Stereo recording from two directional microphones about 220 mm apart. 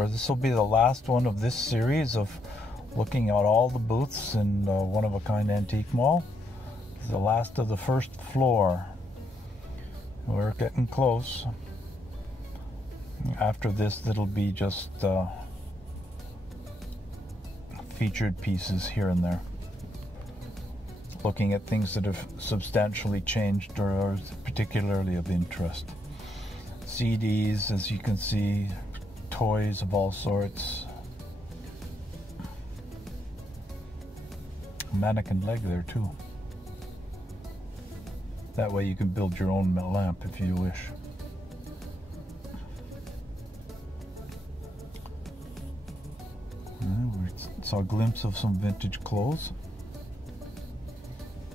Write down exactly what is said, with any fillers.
This will be the last one of this series of looking at all the booths in uh, one-of-a-kind antique mall. The last of the first floor. We're getting close. After this, it'll be just uh, featured pieces here and there. Looking at things that have substantially changed or are particularly of interest. C Ds, as you can see, toys of all sorts. A mannequin leg there too. That way you can build your own lamp if you wish. We saw a glimpse of some vintage clothes.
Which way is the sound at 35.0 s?
5° left (ahead or behind).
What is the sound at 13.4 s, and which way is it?
Speech, 5° left (ahead or behind).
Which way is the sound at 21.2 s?
10° left (ahead or behind).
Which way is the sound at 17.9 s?
Centre (ahead or behind).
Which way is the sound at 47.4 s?
5° left (ahead or behind).